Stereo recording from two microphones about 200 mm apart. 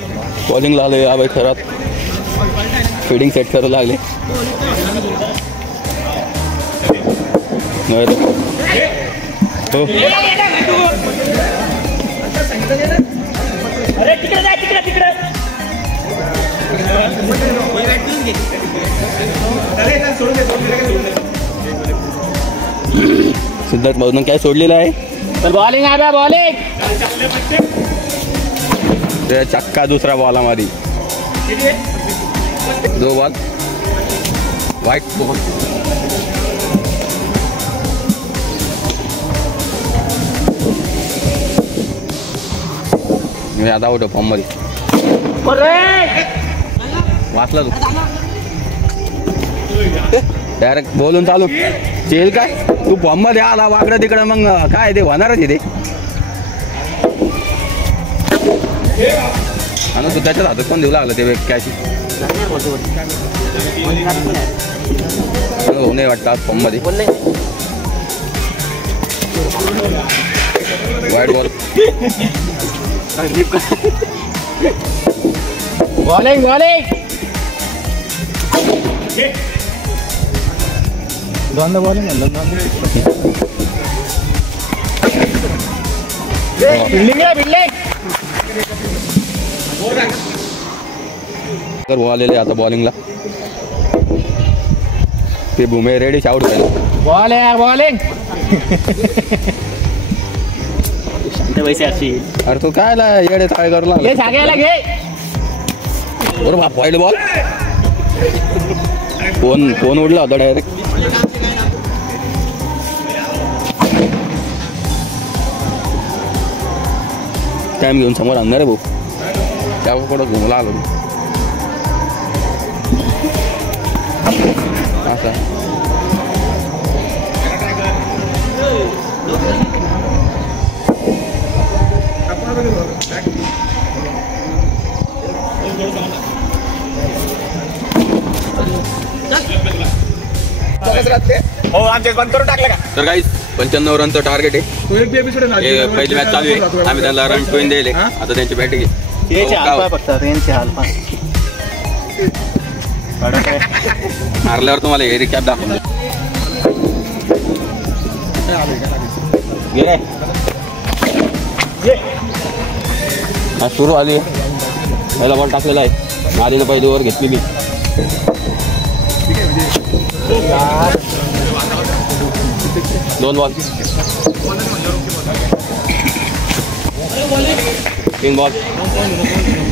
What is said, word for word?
बॉलिंगला आले अभय Kharat, feeding set करायला लागले. हो सिद्धार्थ भाऊनं काय सोडलेलं आहे. तर बॉलिंग आहे बॉलिंग चक्का दुसरा बॉल हमारी दो बॉल वाइट बॉल. आता आउट फॉर्मल वाचला तू डायरेक्ट बोलून चालू चेल काय तू फॉर्म मध्ये आला वाकडं तिकडं मग काय ते होणारच आहे ते. आणि तू त्याच्यात हातात कोण देऊ लागलं ते कॅशी हो नाही वाटतं फॉर्म मध्ये. वाईट बॉल बॉलिंग बॉलिंग दोनदा बॉलिंग बिल्डिंग आहे बिल्डिंग तर बॉल आता बॉलिंगला ते भूमे रेडी आउट झाले. बॉल आहे बॉलिंग अरे तू काय येडे काय करला बरं बाप वाईट बॉल फोन फोन उडला होता डायरेक्ट. टाइम घेऊन समोर आणणार आहे भाऊ त्याकडं घुमला आलो असं हो आमचे बंद करून टाकलं का. तर गाईस पंच्याण्णव रनचं टार्गेट आहे. पहिली मॅच चालू आहे आम्ही त्यांना रन ट्वेन दिले. आता त्यांची बॅटिंग हारल्यावर तुम्हाला हे रिकॅप दाखवून सुरू आली पहिला बॉल टाकलेला आहे आधीनं पहिली ओव्हर घेतलेली. दोन बॉल तीन बॉल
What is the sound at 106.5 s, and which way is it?
Speech, 50° left (ahead or behind).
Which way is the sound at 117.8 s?
45° left (ahead or behind).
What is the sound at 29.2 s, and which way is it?
Speech, 50° left (ahead or behind).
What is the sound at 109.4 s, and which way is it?
Speech, 40° left (ahead or behind).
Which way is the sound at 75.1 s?
10° right (ahead or behind).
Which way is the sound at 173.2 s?
25° right (ahead or behind).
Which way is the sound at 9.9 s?
30° left (ahead or behind).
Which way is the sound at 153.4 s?
55° left (ahead or behind).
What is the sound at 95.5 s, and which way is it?
Speech, 45° left (ahead or behind).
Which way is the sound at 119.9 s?
50° left (ahead or behind).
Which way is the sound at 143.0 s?
5° right (ahead or behind).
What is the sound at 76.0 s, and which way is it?
Speech, 25° right (ahead or behind).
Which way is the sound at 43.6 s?
50° left (ahead or behind).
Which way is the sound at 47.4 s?
60° left (ahead or behind).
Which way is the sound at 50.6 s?
50° left (ahead or behind).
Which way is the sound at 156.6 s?
10° right (ahead or behind).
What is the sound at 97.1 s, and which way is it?
Speech, 30° right (ahead or behind).